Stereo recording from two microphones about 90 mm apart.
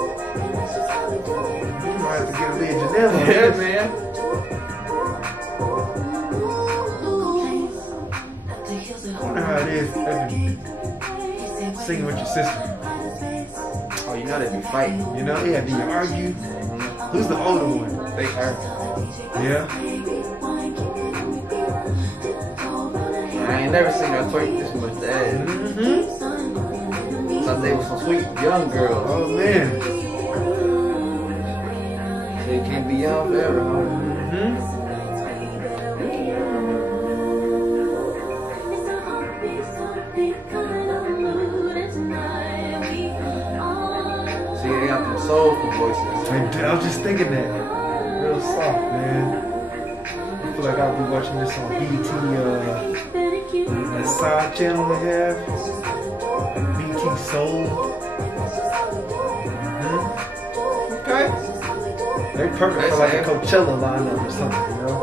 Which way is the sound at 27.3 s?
15° right (ahead or behind).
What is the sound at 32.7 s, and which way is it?
Speech, 15° right (ahead or behind).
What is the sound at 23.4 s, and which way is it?
Music, 15° right (ahead or behind).